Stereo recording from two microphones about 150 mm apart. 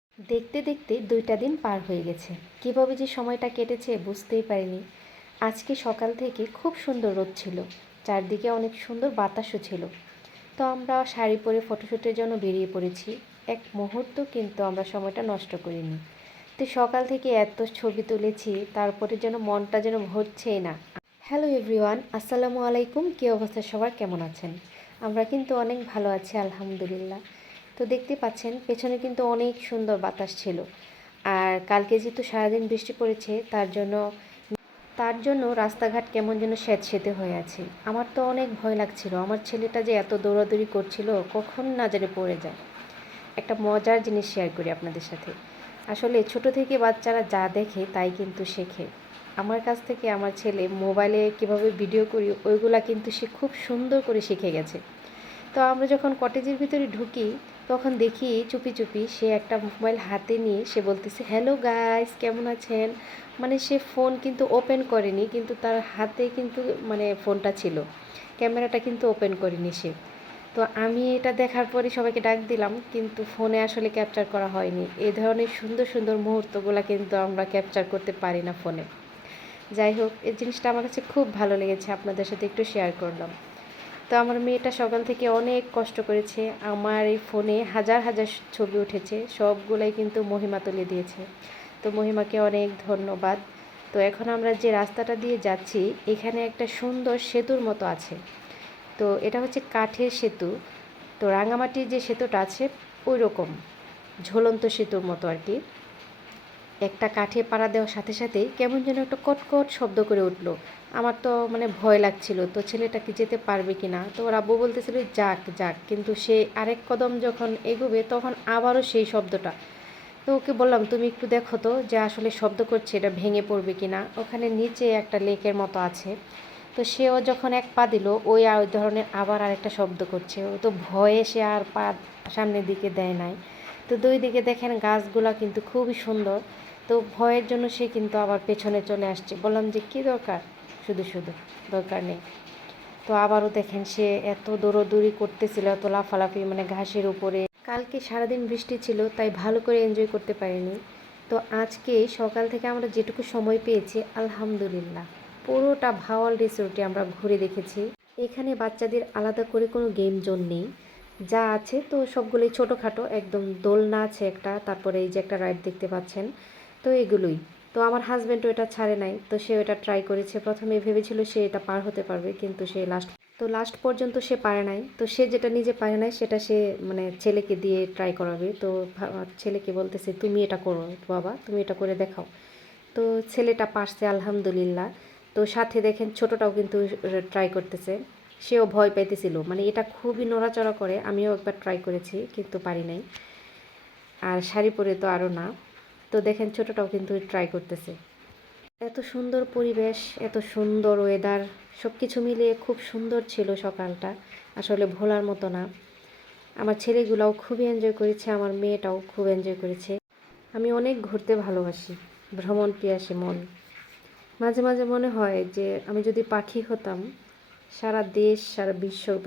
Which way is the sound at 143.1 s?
10° left (ahead or behind).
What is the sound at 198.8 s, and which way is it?
Speech, 5° left (ahead or behind).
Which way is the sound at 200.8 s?
10° left (ahead or behind).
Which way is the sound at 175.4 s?
5° left (ahead or behind).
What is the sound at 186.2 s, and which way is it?
A woman's voice, 10° left (ahead or behind).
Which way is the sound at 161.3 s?
10° left (ahead or behind).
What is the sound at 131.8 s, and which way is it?
A woman's voice, 10° left (ahead or behind).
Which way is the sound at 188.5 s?
10° left (ahead or behind).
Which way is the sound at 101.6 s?
Centre (ahead or behind).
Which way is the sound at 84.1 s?
Centre (ahead or behind).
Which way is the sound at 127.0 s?
Centre (ahead or behind).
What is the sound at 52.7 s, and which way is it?
Speech, centre (ahead or behind).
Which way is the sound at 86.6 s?
10° left (ahead or behind).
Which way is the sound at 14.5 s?
15° left (ahead or behind).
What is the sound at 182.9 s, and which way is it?
A woman's voice, 5° left (ahead or behind).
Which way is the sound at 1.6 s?
5° left (ahead or behind).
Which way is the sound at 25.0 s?
15° left (ahead or behind).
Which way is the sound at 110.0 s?
5° left (ahead or behind).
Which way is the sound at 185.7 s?
25° left (ahead or behind).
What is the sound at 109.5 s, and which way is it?
Speech, 25° left (ahead or behind).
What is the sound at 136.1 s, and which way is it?
A woman's voice, 20° left (ahead or behind).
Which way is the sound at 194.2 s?
10° left (ahead or behind).